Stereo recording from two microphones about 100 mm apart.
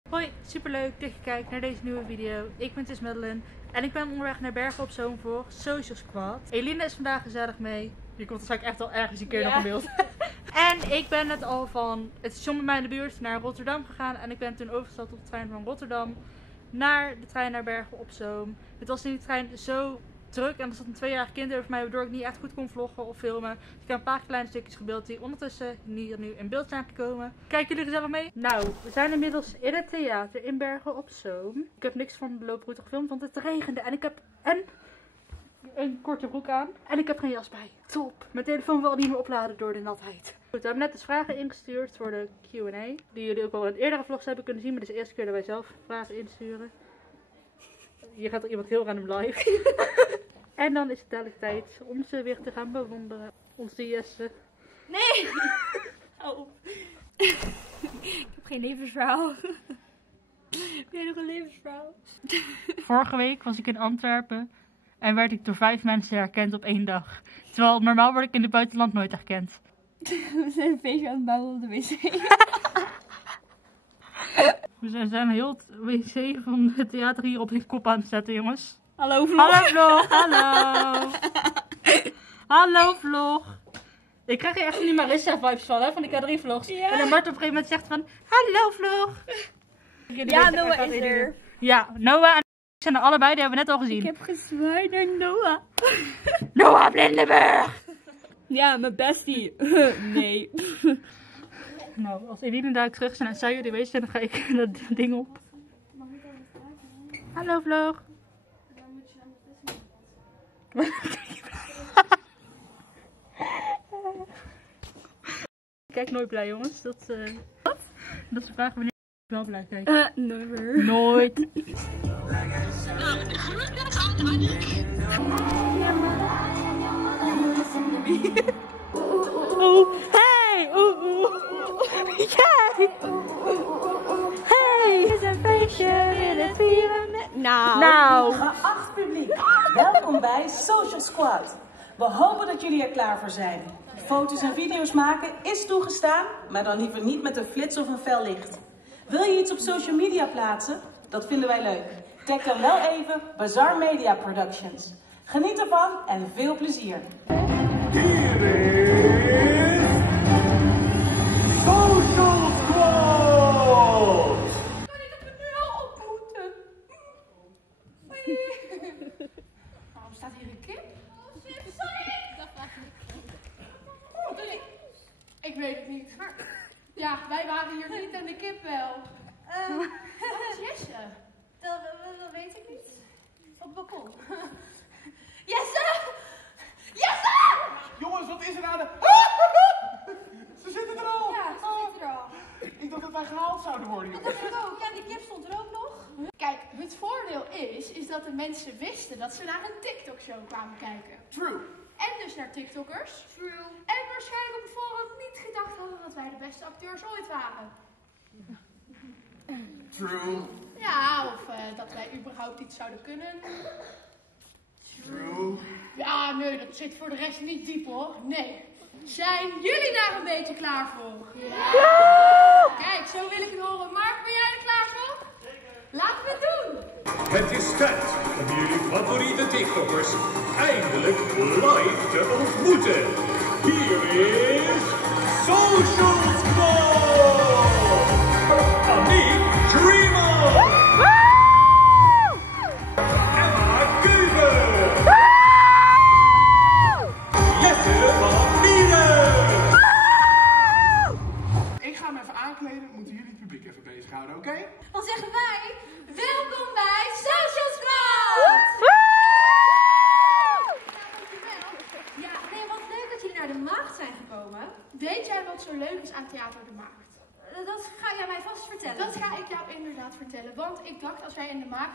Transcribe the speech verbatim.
Hoi, superleuk dat je kijkt naar deze nieuwe video. Ik ben Tis Madeline en ik ben onderweg naar Bergen op Zoom voor Social Squad. Eline is vandaag gezellig mee. Je komt waarschijnlijk echt al ergens een keer ja. nog in beeld. En ik ben net al van het station bij mij in de buurt naar Rotterdam gegaan. En ik ben toen overgestapt op de trein van Rotterdam naar de trein naar Bergen op Zoom. Het was in die trein zo druk en er zat een tweejarig kind over mij, waardoor ik niet echt goed kon vloggen of filmen. Dus ik heb een paar kleine stukjes gebeeld die ondertussen hier nu in beeld zijn gekomen. Kijken jullie gezellig mee? Nou, we zijn inmiddels in het theater in Bergen op Zoom. Ik heb niks van de looproute gefilmd, want het regende en ik heb en een korte broek aan. En ik heb geen jas bij. Top! Mijn telefoon wil niet meer opladen door de natheid. Goed, we hebben net dus vragen ingestuurd voor de Q en A. Die jullie ook al in eerdere vlogs hebben kunnen zien, maar dit is de eerste keer dat wij zelf vragen insturen. Hier gaat er iemand heel random live. En dan is het dadelijk tijd om ze weer te gaan bewonderen. Onze Jesse. Nee! Oh. Ik heb geen levensverhaal. Heb jij nog een levensverhaal? Vorige week was ik in Antwerpen en werd ik door vijf mensen herkend op één dag. Terwijl normaal word ik in het buitenland nooit herkend. We zijn een feestje aan het bouwen op de wc. We zijn heel het wc van het theater hier op de kop aan het zetten, jongens. Hallo vlog. Hallo vlog, hallo. Hallo vlog. Ik krijg hier echt van die Marissa vibes van, hè, van die K drie vlogs. Ja. En dan Bart op een gegeven moment zegt van, hallo vlog. Ja, Noah is er. Ja, Noah en zijn er allebei, die hebben we net al gezien. Ik heb gezwaaid naar Noah. Noah Blindenburg. Ja, mijn bestie. Nee. Nou, als Eline daar terug zijn en zij jullie weten, dan ga ik dat ding op. Hallo vlog. Kijk nooit blij, jongens. Dat, uh... Wat? Dat ze vragen wanneer ik wel blij kijk. Uh, never. Nooit. Oeh, hey! Oeh, oeh. Jij! Hey! Het is een feestje in het vieren met... Nou! Nou! Geacht publiek, welkom bij Social Squad. We hopen dat jullie er klaar voor zijn. Foto's en video's maken is toegestaan, maar dan liever niet met een flits of een fel licht. Wil je iets op social media plaatsen? Dat vinden wij leuk. Tag dan wel even Bazaar Media Productions. Geniet ervan en veel plezier. Hier is Social Squad! Kan ik het nu al ontmoeten? Waarom staat hier een kip? Oh shit, sorry! Dat vraag ik. Ik weet het niet. Maar ja, wij waren hier niet en de kip wel. Uh, wat is Jesse? Dat, dat weet ik niet. Op het balkon. Jesse! Jesse! Jongens, wat is er aan de... Ze zitten er al! Ja, ze oh. zitten er al. Ik dacht dat wij gehaald zouden worden. Dat dacht ik ook. Ja, die kip stond er ook nog. Kijk, het voordeel is, is dat de mensen wisten dat ze naar een TikTok-show kwamen kijken. True. En dus naar TikTokkers. True. En waarschijnlijk op voorhand niet gedacht hadden dat wij de beste acteurs ooit waren. True. Ja, of uh, dat wij überhaupt iets zouden kunnen. True. Ja, nee, dat zit voor de rest niet diep hoor. Nee. Zijn jullie daar een beetje klaar voor? Ja. Ja. Kijk, zo wil ik het horen. Mark, ben jij er klaar voor? Zeker. Laten we het doen. Het is tijd om jullie favoriete TikTokkers eindelijk live te ontmoeten. Hier is Social Squad! Aniek Dreamer! Emma Keuven! Jesse van Mieren! Ik ga hem even aankleden, moeten jullie het publiek even bezighouden, oké? Okay? Dan zeggen wij, welkom bij Social Squad! Ja, nee, wat leuk dat jullie naar de Maagd zijn gekomen. Weet jij wat zo leuk is aan Theater de Maagd? Dat ga jij mij vast vertellen. Dat ga ik jou inderdaad vertellen. Want ik dacht, als wij in de Maagd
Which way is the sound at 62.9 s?
20° right (ahead or behind).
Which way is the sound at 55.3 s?
15° left (ahead or behind).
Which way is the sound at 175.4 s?
15° left (ahead or behind).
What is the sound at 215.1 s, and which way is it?
A man's voice, 20° left (ahead or behind).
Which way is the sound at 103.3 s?
5° left (ahead or behind).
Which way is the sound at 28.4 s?
20° left (ahead or behind).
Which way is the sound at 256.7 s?
15° left (ahead or behind).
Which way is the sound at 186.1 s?
15° left (ahead or behind).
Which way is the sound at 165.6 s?
15° left (ahead or behind).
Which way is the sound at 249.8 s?
20° left (ahead or behind).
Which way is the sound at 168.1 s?
20° left (ahead or behind).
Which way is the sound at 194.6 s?
15° right (ahead or behind).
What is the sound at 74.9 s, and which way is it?
Speech, 15° left (ahead or behind).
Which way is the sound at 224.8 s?
15° left (ahead or behind).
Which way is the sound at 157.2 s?
20° left (ahead or behind).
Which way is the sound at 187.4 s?
20° right (ahead or behind).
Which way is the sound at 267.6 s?
20° left (ahead or behind).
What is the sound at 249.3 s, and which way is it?
Music, 15° right (ahead or behind).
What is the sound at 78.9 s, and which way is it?
Speech, 20° right (ahead or behind).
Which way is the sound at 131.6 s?
20° left (ahead or behind).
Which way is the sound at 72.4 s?
20° left (ahead or behind).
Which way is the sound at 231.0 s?
15° right (ahead or behind).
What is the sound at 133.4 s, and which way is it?
Chatter, 15° left (ahead or behind).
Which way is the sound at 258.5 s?
20° left (ahead or behind).